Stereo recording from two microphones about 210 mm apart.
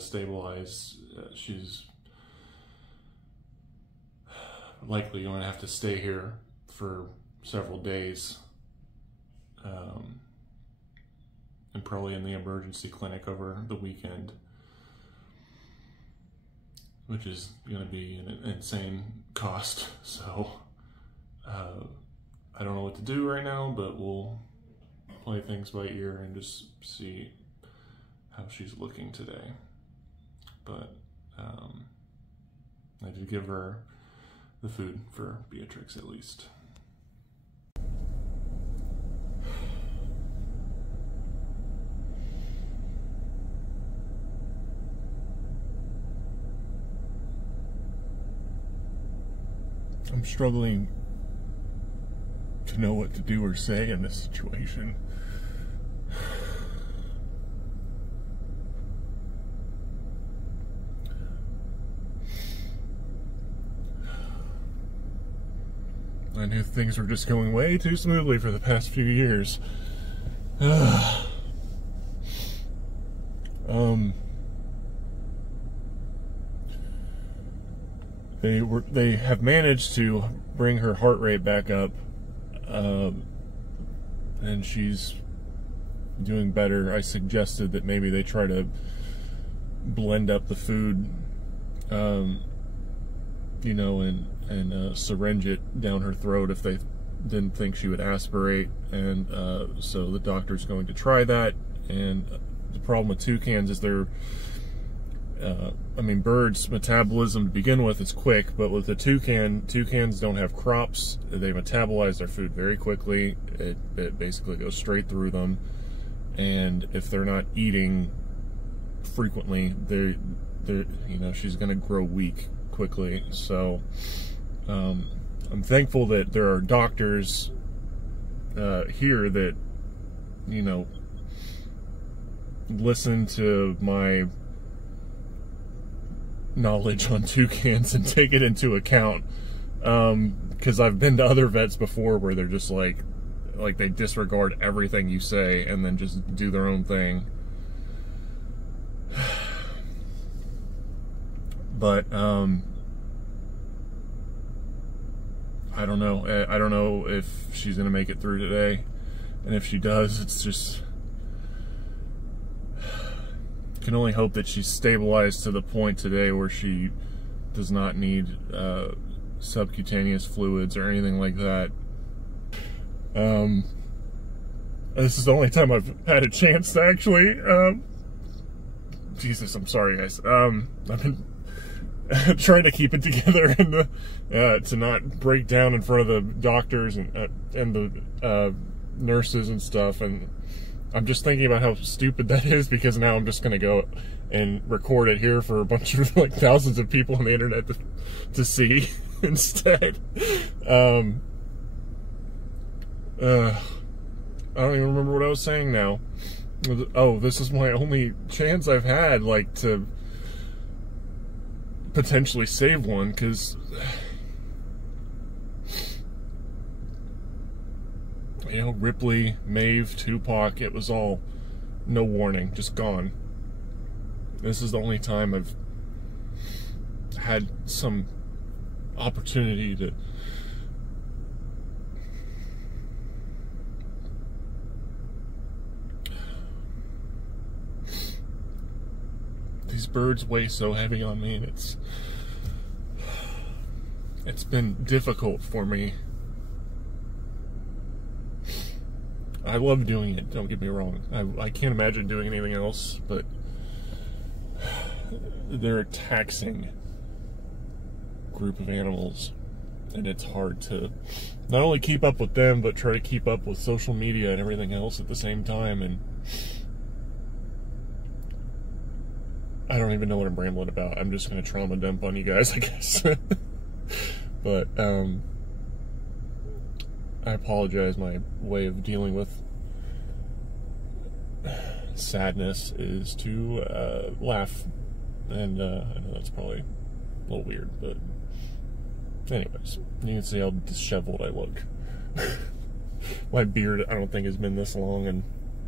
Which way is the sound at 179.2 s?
25° right (ahead or behind).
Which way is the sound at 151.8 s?
25° right (ahead or behind).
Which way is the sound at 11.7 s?
25° right (ahead or behind).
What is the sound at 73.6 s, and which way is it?
Speech, 20° right (ahead or behind).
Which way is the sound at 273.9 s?
25° right (ahead or behind).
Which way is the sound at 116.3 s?
25° right (ahead or behind).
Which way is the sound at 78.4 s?
20° right (ahead or behind).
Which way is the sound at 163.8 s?
20° right (ahead or behind).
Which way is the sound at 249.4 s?
25° right (ahead or behind).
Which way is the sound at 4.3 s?
20° right (ahead or behind).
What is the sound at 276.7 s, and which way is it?
Speech, 25° right (ahead or behind).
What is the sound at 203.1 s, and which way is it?
Speech, 25° right (ahead or behind).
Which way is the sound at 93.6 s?
20° right (ahead or behind).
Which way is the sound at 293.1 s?
25° right (ahead or behind).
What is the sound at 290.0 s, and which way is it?
Speech, 25° right (ahead or behind).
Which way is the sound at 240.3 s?
25° right (ahead or behind).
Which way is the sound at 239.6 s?
25° right (ahead or behind).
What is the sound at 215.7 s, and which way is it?
Snort, 25° right (ahead or behind).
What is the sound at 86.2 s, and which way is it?
Speech, 20° right (ahead or behind).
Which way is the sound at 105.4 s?
15° right (ahead or behind).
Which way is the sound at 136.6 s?
20° right (ahead or behind).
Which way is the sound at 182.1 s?
20° right (ahead or behind).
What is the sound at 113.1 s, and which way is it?
Speech, 20° right (ahead or behind).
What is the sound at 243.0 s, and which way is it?
Gasp, 25° right (ahead or behind).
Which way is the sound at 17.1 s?
20° right (ahead or behind).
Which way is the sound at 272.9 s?
25° right (ahead or behind).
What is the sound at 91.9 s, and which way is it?
Speech, 20° right (ahead or behind).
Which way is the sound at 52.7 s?
25° right (ahead or behind).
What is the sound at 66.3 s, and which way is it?
Speech, 25° right (ahead or behind).